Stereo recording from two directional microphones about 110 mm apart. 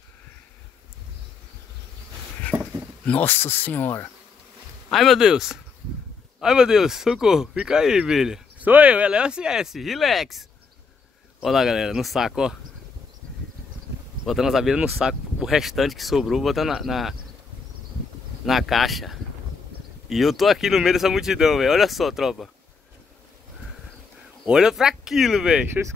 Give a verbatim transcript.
Nossa senhora. Ai meu Deus. Ai meu Deus, socorro. Fica aí, velho. Sou eu, L S S, relax. Olha lá, galera, no saco, ó. Botando as abelhas no saco. O restante que sobrou, botando na, na, na caixa. E eu tô aqui no meio dessa multidão, velho. Olha só, tropa. Olha pra aquilo, velho.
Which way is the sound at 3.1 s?
15° left (ahead or behind).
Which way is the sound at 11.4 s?
5° right (ahead or behind).